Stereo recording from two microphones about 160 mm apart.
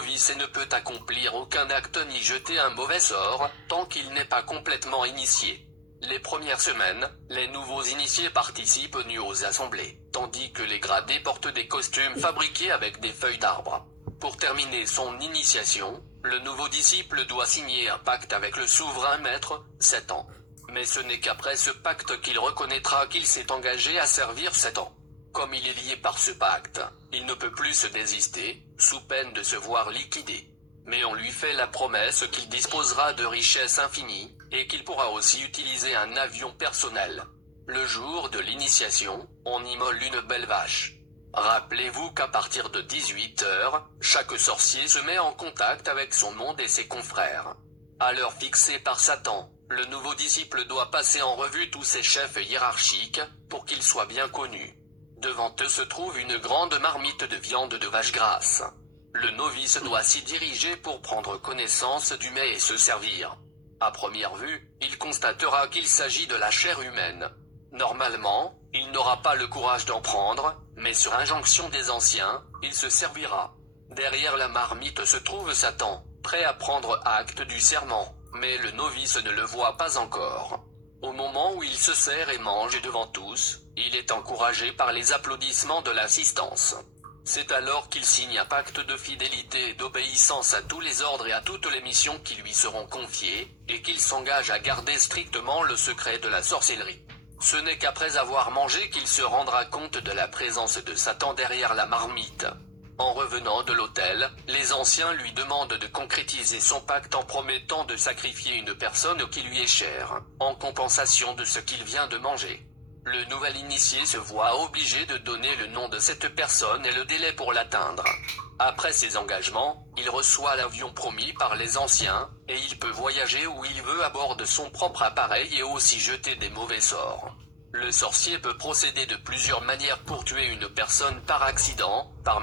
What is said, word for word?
novice et ne peut accomplir aucun acte ni jeter un mauvais sort, tant qu'il n'est pas complètement initié. Les premières semaines, les nouveaux initiés participent nus aux assemblées, tandis que les gradés portent des costumes fabriqués avec des feuilles d'arbre. Pour terminer son initiation, le nouveau disciple doit signer un pacte avec le souverain maître, sept ans. Mais ce n'est qu'après ce pacte qu'il reconnaîtra qu'il s'est engagé à servir sept ans. Comme il est lié par ce pacte, il ne peut plus se désister, sous peine de se voir liquidé. Mais on lui fait la promesse qu'il disposera de richesses infinies, et qu'il pourra aussi utiliser un avion personnel. Le jour de l'initiation, on immole une belle vache. Rappelez-vous qu'à partir de dix-huit heures, chaque sorcier se met en contact avec son monde et ses confrères. À l'heure fixée par Satan, le nouveau disciple doit passer en revue tous ses chefs hiérarchiques, pour qu'ils soient bien connus. Devant eux se trouve une grande marmite de viande de vache grasse. Le novice doit s'y diriger pour prendre connaissance du mets et se servir. À première vue, il constatera qu'il s'agit de la chair humaine. Normalement, il n'aura pas le courage d'en prendre, mais sur injonction des anciens, il se servira. Derrière la marmite se trouve Satan, prêt à prendre acte du serment, mais le novice ne le voit pas encore. Au moment où il se sert et mange devant tous, il est encouragé par les applaudissements de l'assistance. C'est alors qu'il signe un pacte de fidélité et d'obéissance à tous les ordres et à toutes les missions qui lui seront confiées, et qu'il s'engage à garder strictement le secret de la sorcellerie. Ce n'est qu'après avoir mangé qu'il se rendra compte de la présence de Satan derrière la marmite. En revenant de l'autel, les anciens lui demandent de concrétiser son pacte en promettant de sacrifier une personne qui lui est chère, en compensation de ce qu'il vient de manger. Le nouvel initié se voit obligé de donner le nom de cette personne et le délai pour l'atteindre. Après ses engagements, il reçoit l'avion promis par les anciens, et il peut voyager où il veut à bord de son propre appareil et aussi jeter des mauvais sorts. Le sorcier peut procéder de plusieurs manières pour tuer une personne par accident, par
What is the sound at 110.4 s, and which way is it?
Speech, 30° left (ahead or behind).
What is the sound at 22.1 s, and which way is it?
A man's voice, 30° left (ahead or behind).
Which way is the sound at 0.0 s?
30° left (ahead or behind).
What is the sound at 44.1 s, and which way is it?
A man's voice, 30° left (ahead or behind).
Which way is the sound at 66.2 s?
30° left (ahead or behind).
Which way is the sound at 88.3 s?
30° left (ahead or behind).